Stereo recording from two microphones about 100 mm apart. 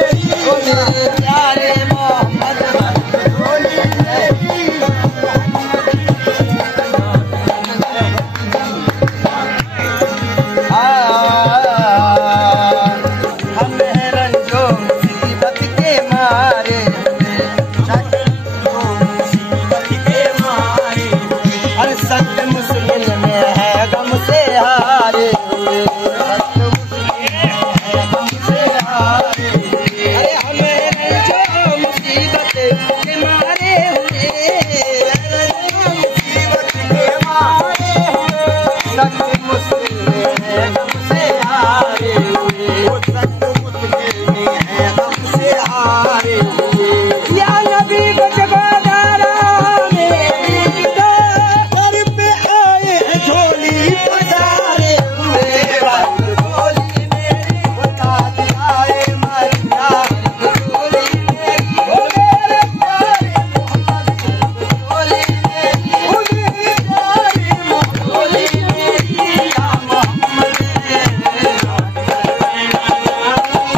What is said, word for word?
प्यारे मोहम्मद हमें रंजो मुसीबत के मारे सत्य मुस्लिम में है गम से हारे हुए गम से हारे अरे हमें रंजो मुसीबत के मारे हुए मुसीबत के मारे हुए सत्य मुस्लिम में है गम से हारे हुए सत्य मुस्लिम में है गम से हारे हुए या नबी को जगदारा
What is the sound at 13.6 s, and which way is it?
Music, 10° left (ahead or behind).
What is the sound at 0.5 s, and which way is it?
Music, 55° left (ahead or behind).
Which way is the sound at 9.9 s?
45° left (ahead or behind).